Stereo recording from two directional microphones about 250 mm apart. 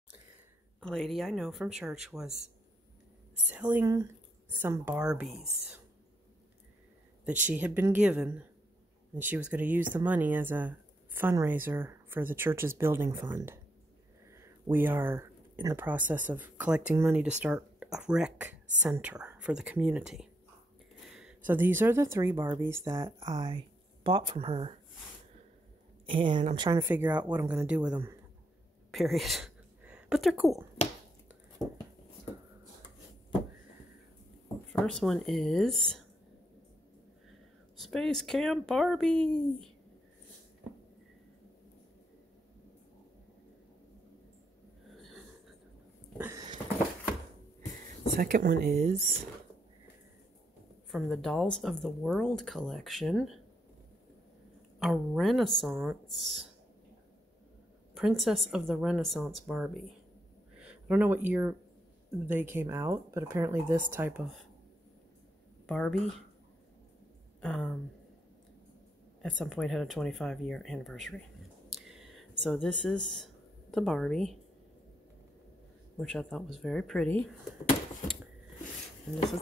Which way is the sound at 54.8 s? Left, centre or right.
Centre.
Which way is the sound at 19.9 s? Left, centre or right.
Centre.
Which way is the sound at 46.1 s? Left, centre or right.
Centre.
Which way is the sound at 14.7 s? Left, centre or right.
Centre.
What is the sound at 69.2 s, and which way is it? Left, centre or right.
Speech, centre.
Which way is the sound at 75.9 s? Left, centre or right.
Centre.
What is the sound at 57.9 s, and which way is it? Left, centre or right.
A woman's voice, centre.